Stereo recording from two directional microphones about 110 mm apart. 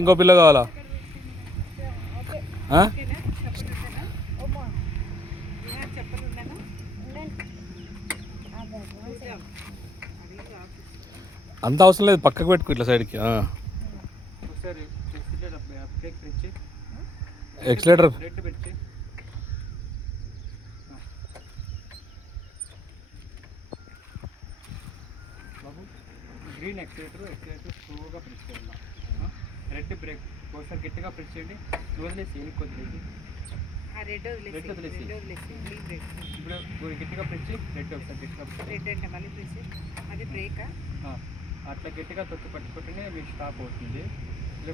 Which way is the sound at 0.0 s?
30° right (ahead or behind).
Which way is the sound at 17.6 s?
40° right (ahead or behind).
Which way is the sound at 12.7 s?
10° right (ahead or behind).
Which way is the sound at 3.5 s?
35° right (ahead or behind).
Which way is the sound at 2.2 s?
35° right (ahead or behind).